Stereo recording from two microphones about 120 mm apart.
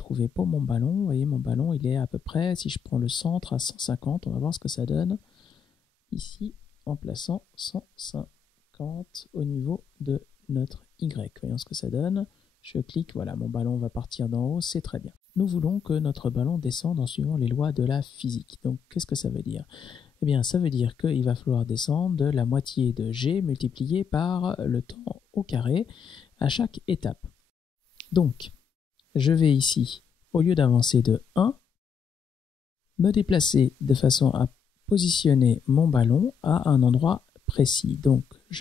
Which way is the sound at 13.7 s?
20° left (ahead or behind).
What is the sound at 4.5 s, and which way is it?
Speech, 40° left (ahead or behind).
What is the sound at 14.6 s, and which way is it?
Speech, 40° left (ahead or behind).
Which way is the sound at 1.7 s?
40° left (ahead or behind).